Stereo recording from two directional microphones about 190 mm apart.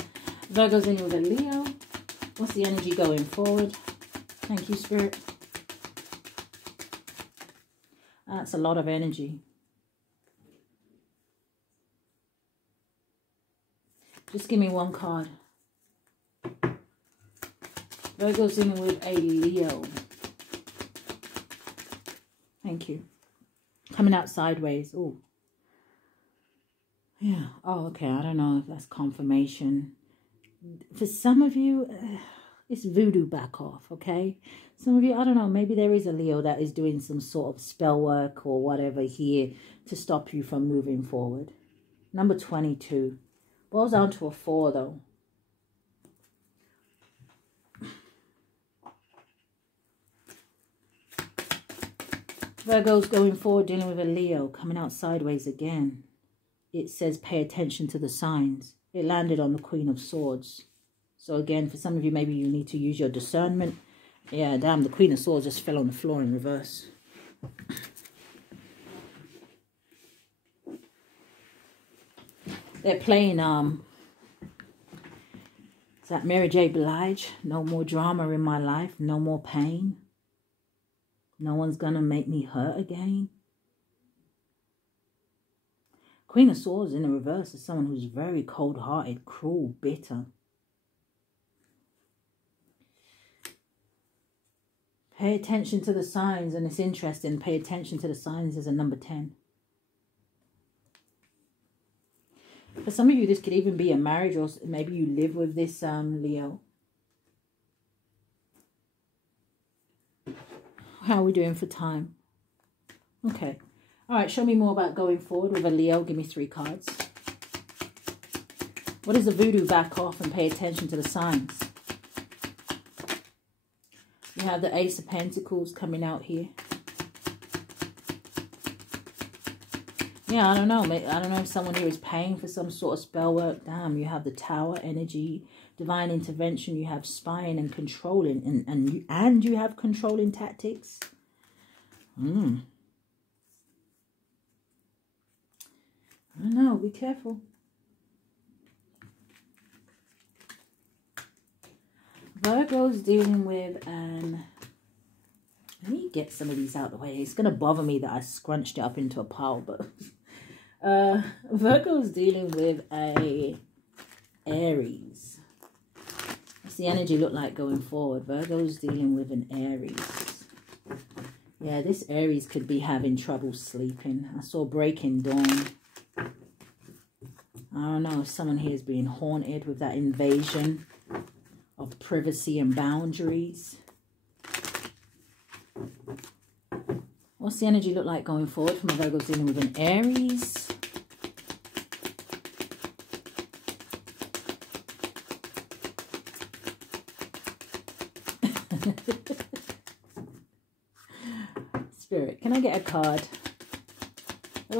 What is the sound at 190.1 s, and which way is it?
Music, 5° left (ahead or behind).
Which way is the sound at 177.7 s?
30° left (ahead or behind).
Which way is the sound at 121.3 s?
5° left (ahead or behind).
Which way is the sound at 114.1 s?
30° left (ahead or behind).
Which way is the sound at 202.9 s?
25° left (ahead or behind).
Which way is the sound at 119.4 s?
25° left (ahead or behind).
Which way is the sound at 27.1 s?
30° left (ahead or behind).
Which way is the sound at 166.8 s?
30° left (ahead or behind).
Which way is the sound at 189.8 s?
30° left (ahead or behind).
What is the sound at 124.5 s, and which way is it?
Speech, 25° left (ahead or behind).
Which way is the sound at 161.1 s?
25° left (ahead or behind).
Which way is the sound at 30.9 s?
30° left (ahead or behind).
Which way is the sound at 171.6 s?
30° left (ahead or behind).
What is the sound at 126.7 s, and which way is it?
Chopping, 10° left (ahead or behind).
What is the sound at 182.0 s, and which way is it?
Speech, 30° left (ahead or behind).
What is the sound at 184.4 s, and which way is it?
Typewriter, 5° left (ahead or behind).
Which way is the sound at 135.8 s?
30° left (ahead or behind).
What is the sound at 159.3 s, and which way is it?
Speech, 30° left (ahead or behind).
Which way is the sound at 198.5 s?
10° left (ahead or behind).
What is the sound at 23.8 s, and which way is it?
A woman's voice, 35° left (ahead or behind).